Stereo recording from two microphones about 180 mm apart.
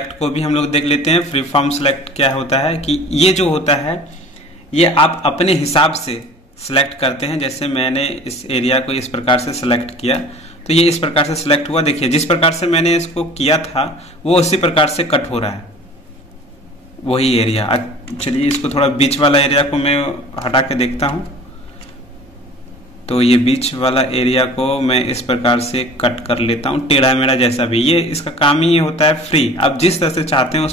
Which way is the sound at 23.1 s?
35° left (ahead or behind).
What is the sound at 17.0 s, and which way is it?
Speech, 35° left (ahead or behind).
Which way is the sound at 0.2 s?
35° left (ahead or behind).